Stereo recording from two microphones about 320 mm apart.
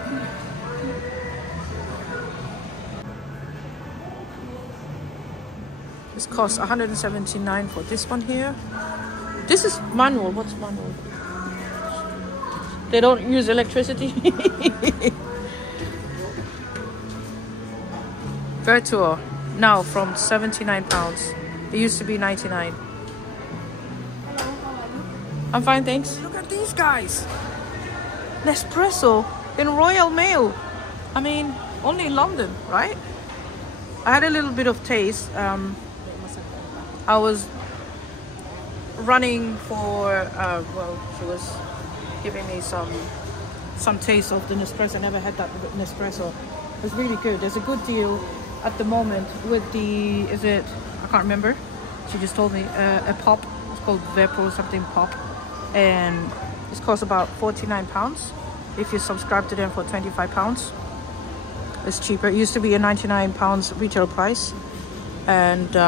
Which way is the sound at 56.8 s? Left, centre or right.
Centre.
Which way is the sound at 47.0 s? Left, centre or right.
Centre.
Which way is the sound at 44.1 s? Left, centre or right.
Left.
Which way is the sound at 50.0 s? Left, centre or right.
Left.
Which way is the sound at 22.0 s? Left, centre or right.
Centre.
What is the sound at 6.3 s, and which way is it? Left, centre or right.
Speech, centre.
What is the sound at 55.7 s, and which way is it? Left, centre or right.
Speech, left.